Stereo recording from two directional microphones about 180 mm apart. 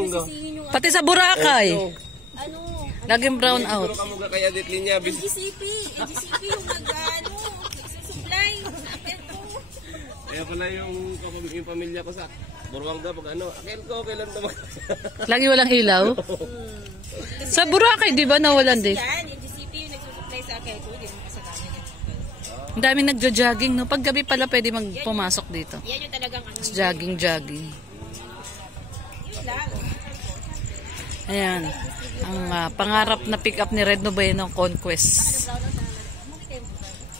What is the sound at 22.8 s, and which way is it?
A man's voice, 5° right (ahead or behind).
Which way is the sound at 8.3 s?
85° right.